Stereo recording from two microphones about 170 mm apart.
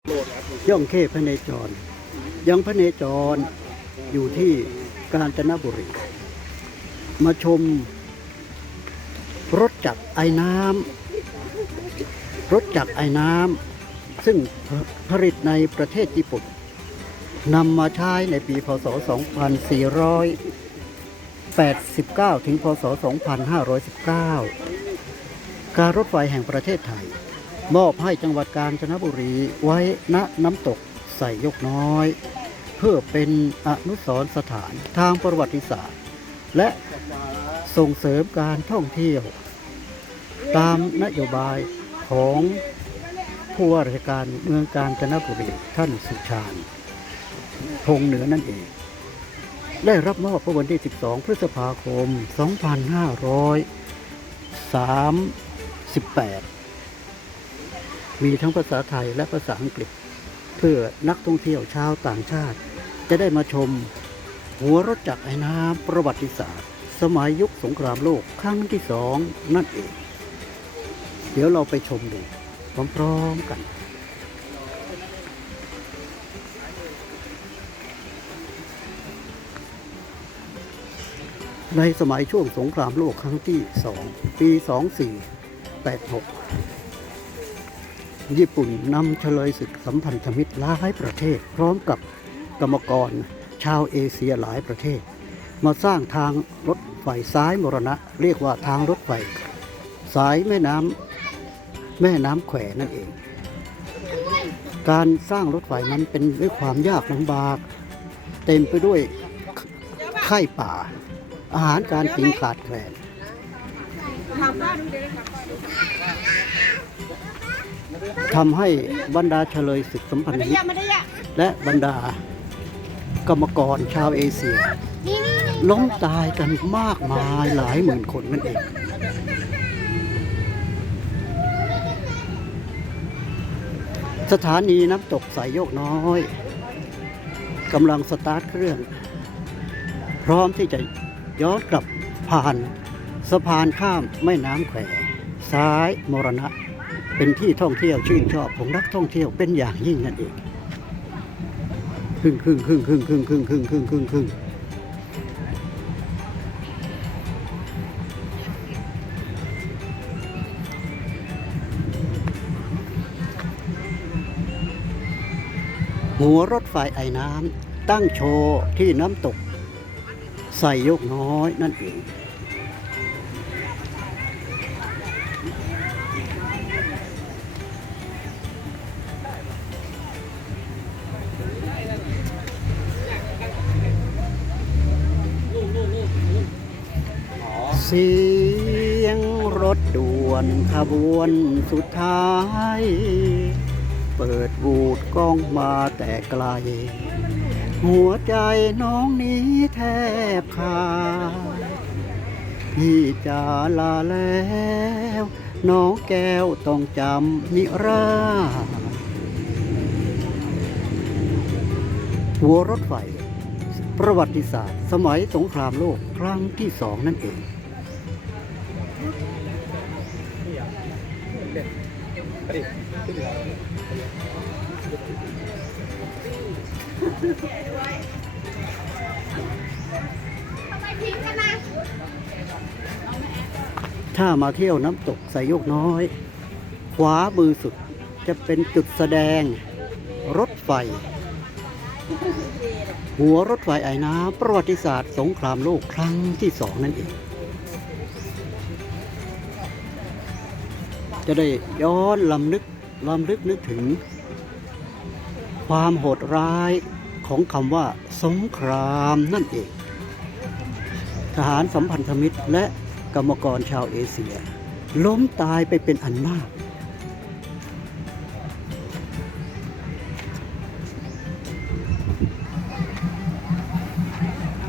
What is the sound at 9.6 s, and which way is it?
Speech, 10° left (ahead or behind).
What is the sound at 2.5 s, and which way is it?
Speech, 10° left (ahead or behind).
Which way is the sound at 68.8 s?
5° left (ahead or behind).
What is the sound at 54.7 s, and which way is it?
Speech, centre (ahead or behind).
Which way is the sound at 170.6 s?
10° left (ahead or behind).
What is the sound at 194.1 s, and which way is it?
Music, 10° left (ahead or behind).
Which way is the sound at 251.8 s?
Centre (ahead or behind).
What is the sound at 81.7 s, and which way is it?
Speech, 15° left (ahead or behind).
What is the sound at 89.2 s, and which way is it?
Speech, 15° left (ahead or behind).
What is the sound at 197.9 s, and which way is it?
Music, 10° left (ahead or behind).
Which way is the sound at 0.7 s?
10° left (ahead or behind).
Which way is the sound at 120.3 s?
30° left (ahead or behind).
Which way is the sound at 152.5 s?
10° left (ahead or behind).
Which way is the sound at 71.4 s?
5° left (ahead or behind).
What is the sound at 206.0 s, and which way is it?
Speech, 5° left (ahead or behind).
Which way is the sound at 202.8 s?
10° left (ahead or behind).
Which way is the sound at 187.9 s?
15° left (ahead or behind).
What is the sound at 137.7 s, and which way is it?
Speech, 10° left (ahead or behind).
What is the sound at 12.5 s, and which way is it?
Speech, 5° left (ahead or behind).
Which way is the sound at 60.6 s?
15° left (ahead or behind).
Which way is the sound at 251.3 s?
Centre (ahead or behind).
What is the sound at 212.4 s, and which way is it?
Speech, 10° left (ahead or behind).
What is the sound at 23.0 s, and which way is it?
Speech, 5° left (ahead or behind).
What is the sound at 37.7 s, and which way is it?
Speech, 10° left (ahead or behind).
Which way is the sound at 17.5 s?
Centre (ahead or behind).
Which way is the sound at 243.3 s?
Centre (ahead or behind).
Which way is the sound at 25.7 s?
10° left (ahead or behind).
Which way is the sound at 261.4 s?
5° left (ahead or behind).